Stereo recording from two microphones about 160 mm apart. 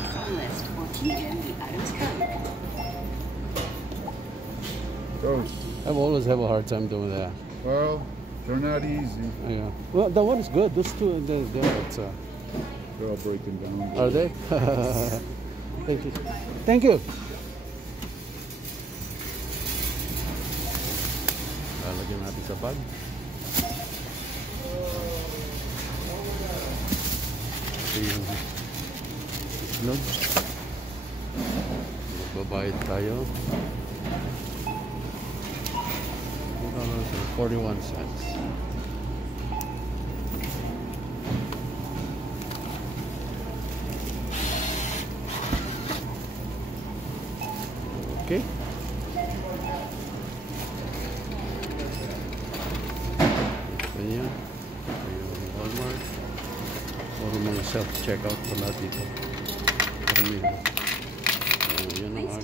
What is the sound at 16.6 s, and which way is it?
Speech, 40° right (ahead or behind).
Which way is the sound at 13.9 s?
20° right (ahead or behind).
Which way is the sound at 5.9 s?
30° right (ahead or behind).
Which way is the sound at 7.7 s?
75° right (ahead or behind).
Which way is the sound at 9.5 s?
35° right (ahead or behind).